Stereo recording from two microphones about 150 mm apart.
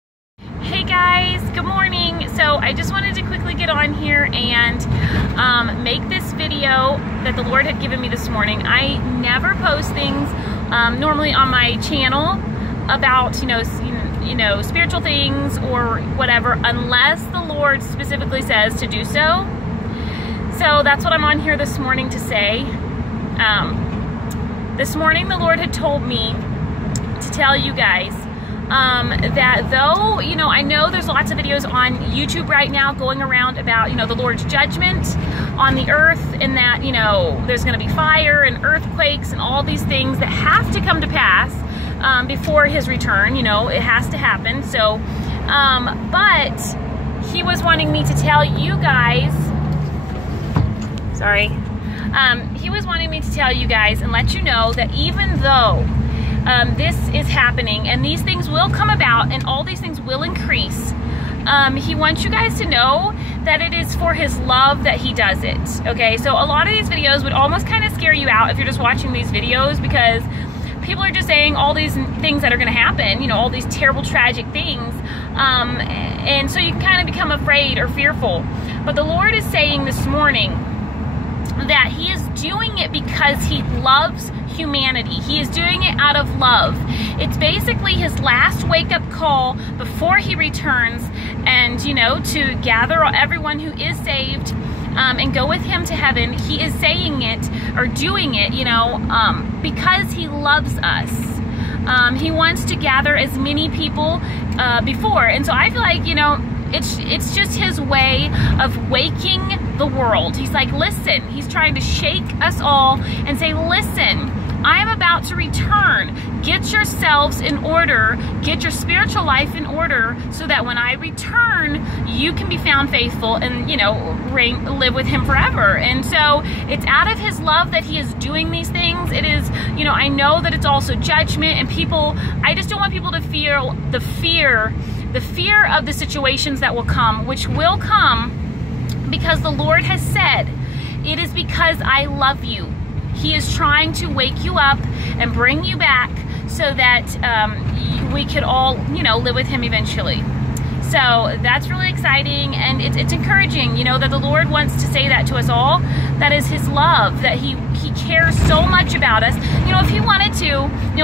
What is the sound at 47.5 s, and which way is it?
Speech, 10° right (ahead or behind).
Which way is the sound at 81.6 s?
10° right (ahead or behind).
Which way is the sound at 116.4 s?
10° right (ahead or behind).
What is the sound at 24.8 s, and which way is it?
Speech, 15° right (ahead or behind).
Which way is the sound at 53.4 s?
10° right (ahead or behind).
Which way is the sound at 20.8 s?
10° right (ahead or behind).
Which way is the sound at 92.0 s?
10° right (ahead or behind).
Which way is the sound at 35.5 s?
20° right (ahead or behind).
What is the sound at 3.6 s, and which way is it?
A woman's voice, 5° left (ahead or behind).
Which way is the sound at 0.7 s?
Centre (ahead or behind).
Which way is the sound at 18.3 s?
10° right (ahead or behind).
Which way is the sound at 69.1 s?
10° right (ahead or behind).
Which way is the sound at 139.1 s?
15° right (ahead or behind).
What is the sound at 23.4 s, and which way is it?
Vehicle, 10° right (ahead or behind).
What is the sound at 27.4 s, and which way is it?
Speech, 10° right (ahead or behind).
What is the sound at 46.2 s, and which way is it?
Vehicle, 15° right (ahead or behind).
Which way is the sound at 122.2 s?
10° right (ahead or behind).